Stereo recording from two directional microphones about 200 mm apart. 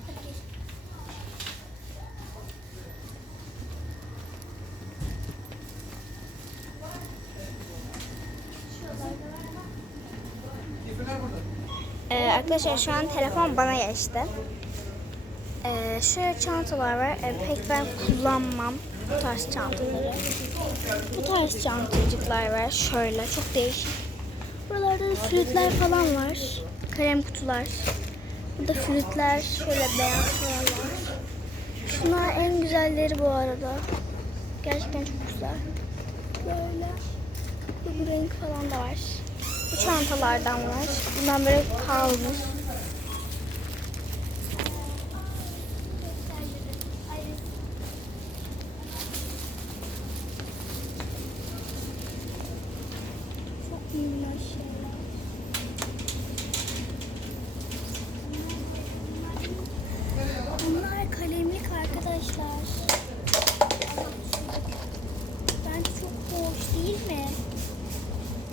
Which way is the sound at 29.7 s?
Centre (ahead or behind).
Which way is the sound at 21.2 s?
30° left (ahead or behind).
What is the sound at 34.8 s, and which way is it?
A woman's voice, 10° left (ahead or behind).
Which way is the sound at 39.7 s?
5° left (ahead or behind).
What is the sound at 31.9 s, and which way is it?
A child's voice, 15° left (ahead or behind).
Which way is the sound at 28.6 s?
20° left (ahead or behind).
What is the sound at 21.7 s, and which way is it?
Speech, 15° left (ahead or behind).